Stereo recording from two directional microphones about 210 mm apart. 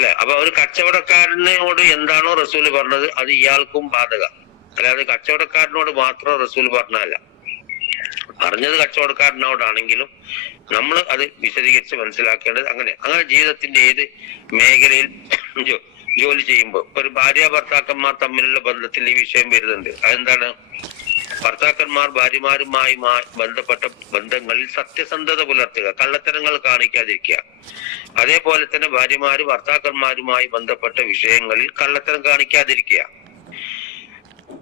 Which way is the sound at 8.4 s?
50° left (ahead or behind).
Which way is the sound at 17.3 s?
50° left (ahead or behind).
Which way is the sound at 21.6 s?
50° left (ahead or behind).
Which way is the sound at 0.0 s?
50° left (ahead or behind).